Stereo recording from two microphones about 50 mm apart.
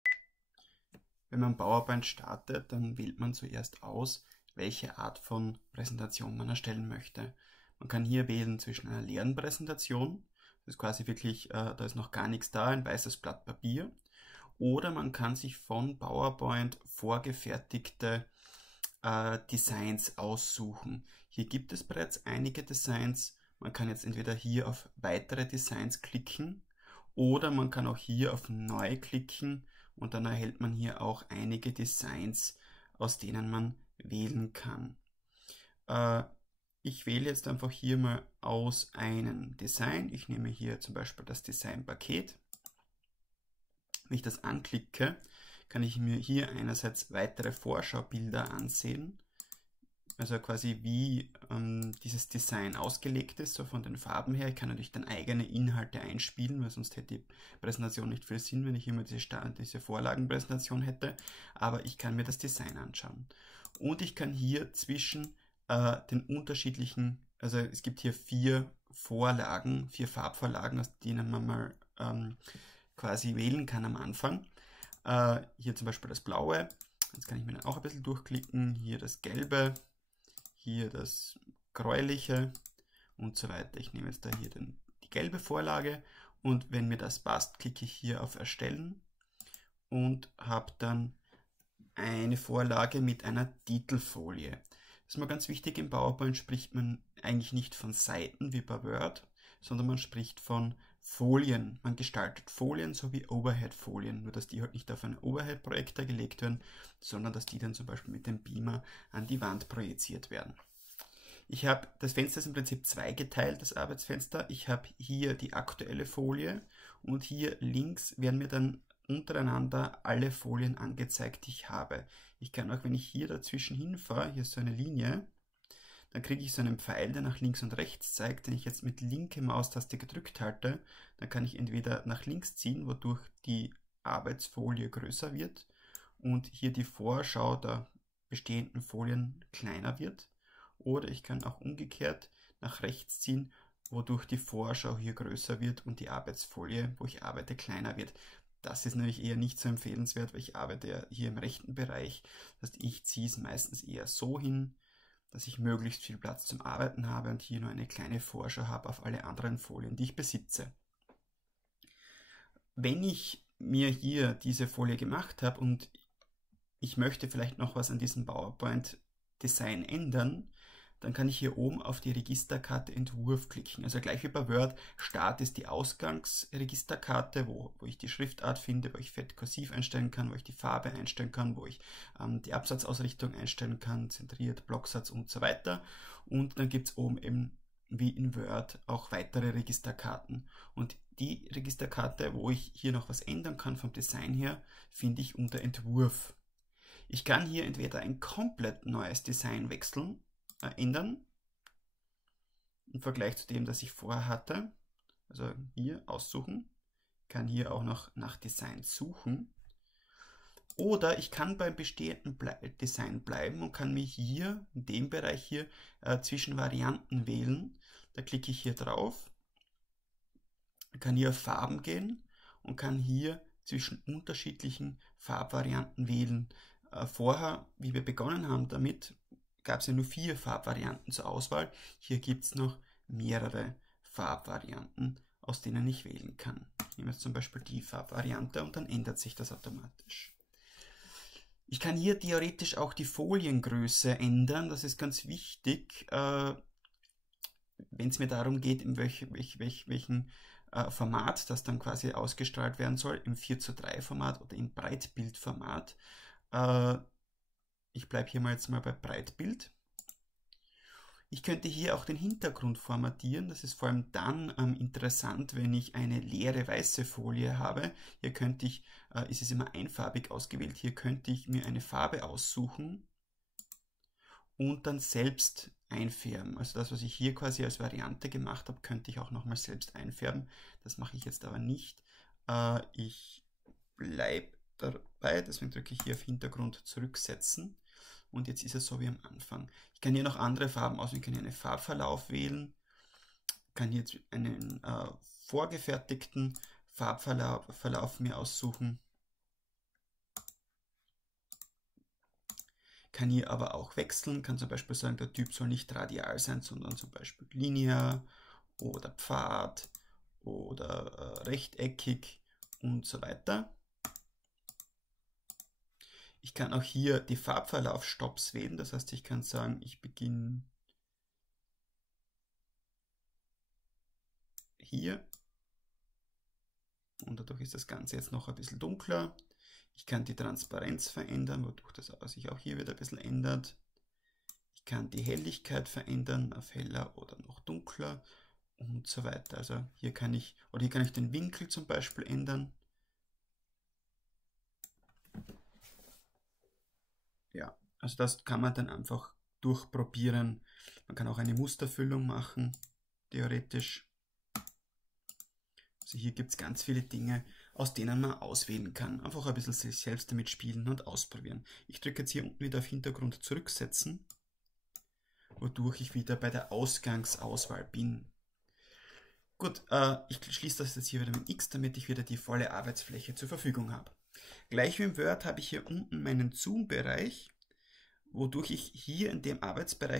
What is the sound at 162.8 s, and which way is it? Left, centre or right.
Speech, right.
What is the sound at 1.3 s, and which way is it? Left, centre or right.
Speech, right.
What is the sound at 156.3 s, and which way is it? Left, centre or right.
Speech, right.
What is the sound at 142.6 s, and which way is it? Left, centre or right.
Speech, right.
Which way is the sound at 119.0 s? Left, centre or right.
Right.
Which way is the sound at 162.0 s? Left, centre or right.
Right.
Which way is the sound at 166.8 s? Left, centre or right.
Right.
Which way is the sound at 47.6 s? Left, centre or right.
Centre.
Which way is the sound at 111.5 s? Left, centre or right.
Right.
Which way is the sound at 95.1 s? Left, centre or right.
Centre.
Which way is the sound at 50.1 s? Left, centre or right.
Centre.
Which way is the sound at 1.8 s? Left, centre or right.
Centre.